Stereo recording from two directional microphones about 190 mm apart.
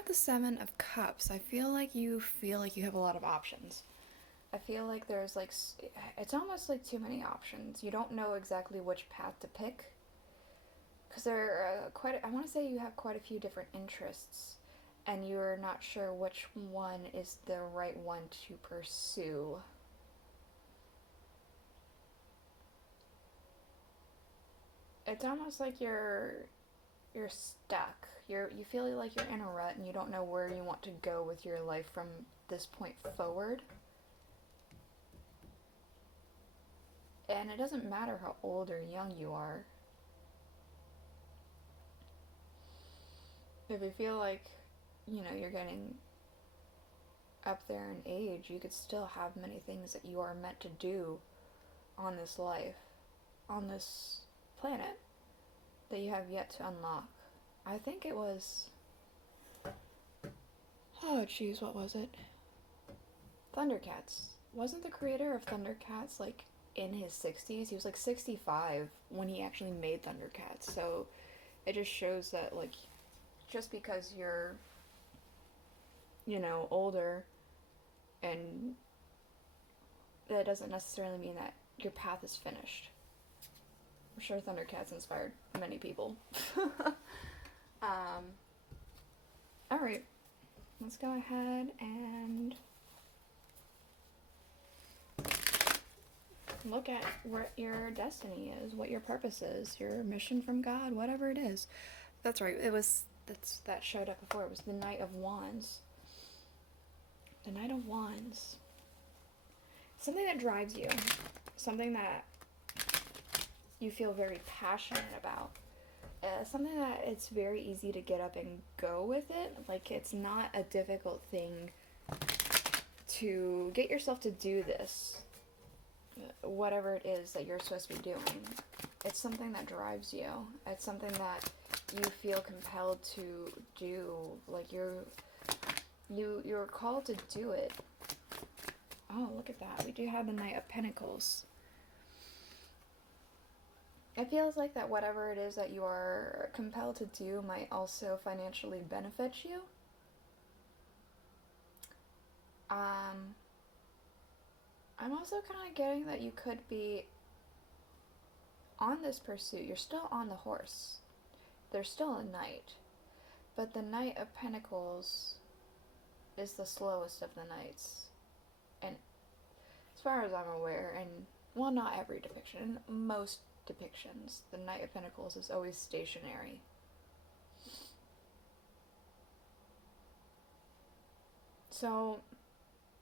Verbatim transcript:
The Seven of Cups, I feel like you feel like you have a lot of options. I feel like there's like, it's almost like too many options. You don't know exactly which path to pick. Because there are uh, quite, a, I want to say you have quite a few different interests. And you're not sure which one is the right one to pursue. It's almost like you're you're stuck. You're you feel like you're in a rut and you don't know where you want to go with your life from this point forward. And it doesn't matter how old or young you are. If you feel like, you know, you're getting up there in age, you could still have many things that you are meant to do on this life, on this planet, that you have yet to unlock. I think it was, oh jeez, what was it? Thundercats. Wasn't the creator of Thundercats like in his sixties? He was like sixty-five when he actually made Thundercats. So it just shows that like just because you're, you know, older, and that doesn't necessarily mean that your path is finished. I'm sure Thundercats inspired many people. um, Alright, let's go ahead and look at what your destiny is, what your purpose is, your mission from God, whatever it is. That's right, it was, that's, that showed up before, it was the Knight of Wands. The Knight of Wands. Something that drives you. Something that you feel very passionate about. Uh, something that it's very easy to get up and go with it. Like, it's not a difficult thing to get yourself to do this. Whatever it is that you're supposed to be doing. It's something that drives you. It's something that you feel compelled to do. Like, you're... You, you're called to do it. Oh, look at that. We do have the Knight of Pentacles. It feels like that whatever it is that you are compelled to do might also financially benefit you. Um, I'm also kind of getting that you could be on this pursuit. You're still on the horse. There's still a knight. But the Knight of Pentacles is the slowest of the knights, and as far as I'm aware, and well, not every depiction, in most depictions, the Knight of Pentacles is always stationary. So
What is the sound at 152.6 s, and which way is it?
A woman's voice, 25° right (ahead or behind).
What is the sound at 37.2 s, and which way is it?
Speech, 25° right (ahead or behind).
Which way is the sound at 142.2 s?
60° right (ahead or behind).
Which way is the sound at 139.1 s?
30° right (ahead or behind).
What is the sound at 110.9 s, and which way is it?
Shuffling cards, 10° right (ahead or behind).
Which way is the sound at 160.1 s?
25° right (ahead or behind).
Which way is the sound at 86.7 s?
10° right (ahead or behind).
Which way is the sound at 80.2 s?
30° right (ahead or behind).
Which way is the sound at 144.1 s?
25° right (ahead or behind).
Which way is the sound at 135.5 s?
15° right (ahead or behind).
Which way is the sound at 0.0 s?
60° right (ahead or behind).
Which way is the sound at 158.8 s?
25° right (ahead or behind).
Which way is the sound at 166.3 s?
25° right (ahead or behind).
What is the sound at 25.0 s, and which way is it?
Speech, 25° right (ahead or behind).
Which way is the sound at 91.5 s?
40° right (ahead or behind).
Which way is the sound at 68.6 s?
30° right (ahead or behind).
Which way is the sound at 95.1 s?
10° right (ahead or behind).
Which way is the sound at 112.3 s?
10° right (ahead or behind).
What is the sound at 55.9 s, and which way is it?
A woman's voice, 25° right (ahead or behind).